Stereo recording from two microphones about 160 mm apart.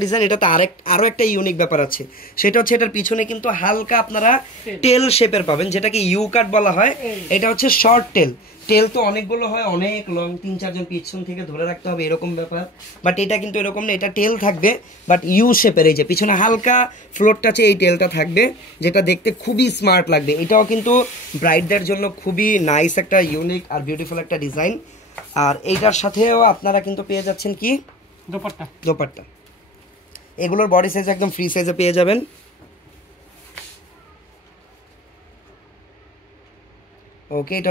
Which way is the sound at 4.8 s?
40° left (ahead or behind).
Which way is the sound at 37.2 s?
65° left (ahead or behind).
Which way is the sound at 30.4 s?
60° left (ahead or behind).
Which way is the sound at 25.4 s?
45° left (ahead or behind).